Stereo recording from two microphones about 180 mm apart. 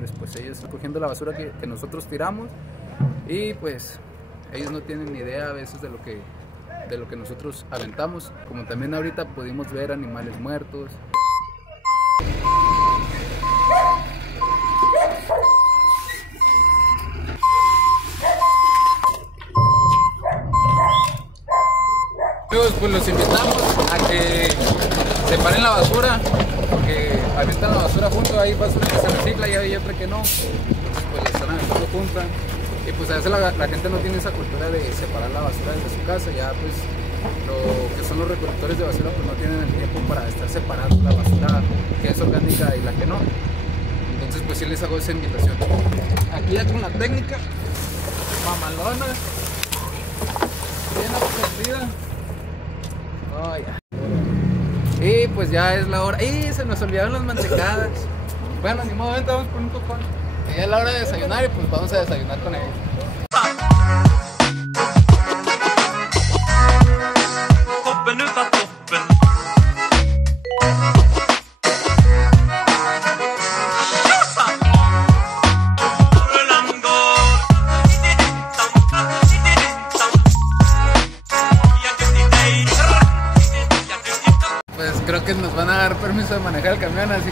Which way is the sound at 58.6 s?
5° right (ahead or behind).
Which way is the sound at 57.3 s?
15° left (ahead or behind).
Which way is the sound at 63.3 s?
Centre (ahead or behind).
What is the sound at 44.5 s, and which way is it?
Speech, centre (ahead or behind).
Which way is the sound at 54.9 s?
10° left (ahead or behind).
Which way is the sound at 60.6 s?
5° right (ahead or behind).